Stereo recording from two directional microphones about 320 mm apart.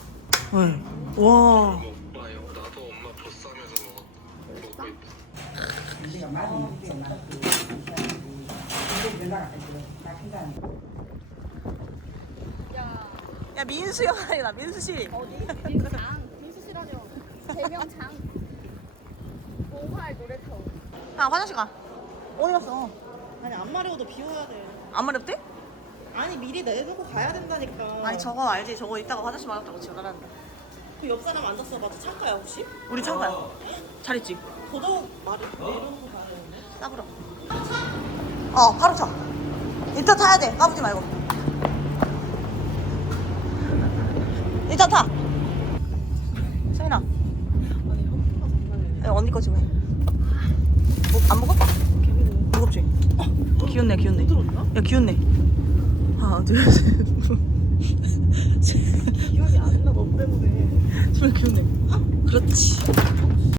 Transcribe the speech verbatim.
네. 와. 나도 엄마 보쌈에서 먹고 있다. 야 민수 형 아니다 민수 씨. 어디? 민수 장. 민수 씨라뇨. 재명 장. 봉화의 노래터. 아 화장실 가. 어디 갔어? 아니 안 마려워도 비워야 돼. 안 마렵대? 아니 미리 내놓고 가야 된다니까. 아니 저거 알지? 저거 이따가 화장실 마렵다고 지원하란다. 그 옆 사람 앉았어. 맞아 창가야 혹시? 우리 창가야. 어. 잘했지? 더더욱 말을 내놓고 가야 되는데. 싸구려. 바로 차? 어 바로 차. 일단 타야 돼. 까부지 말고. 일단 타. 세민아. 아니 형부가 장난해. 언니 거지 왜? 뭐, 안 먹어? 무겁지? 어, 기운내 기운내. 들었나? 야 기운내. 하나 둘 셋. 기운이 안 나 너 때문에. 정말 기운내. 아, 그렇지.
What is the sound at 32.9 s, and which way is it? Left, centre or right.
A woman's voice, centre.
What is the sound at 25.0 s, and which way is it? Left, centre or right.
A man's voice, centre.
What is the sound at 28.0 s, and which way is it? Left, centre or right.
A woman's voice, centre.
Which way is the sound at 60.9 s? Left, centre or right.
Centre.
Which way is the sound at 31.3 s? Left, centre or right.
Right.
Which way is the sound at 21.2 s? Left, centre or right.
Centre.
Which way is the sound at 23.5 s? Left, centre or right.
Right.